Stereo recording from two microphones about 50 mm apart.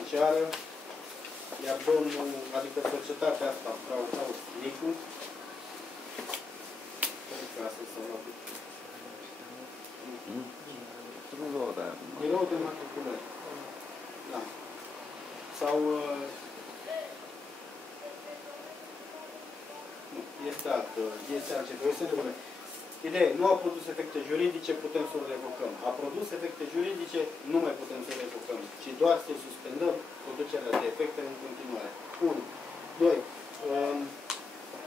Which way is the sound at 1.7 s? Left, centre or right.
Centre.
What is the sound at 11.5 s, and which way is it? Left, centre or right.
Speech, centre.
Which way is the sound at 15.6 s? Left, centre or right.
Centre.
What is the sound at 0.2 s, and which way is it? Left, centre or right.
Speech, centre.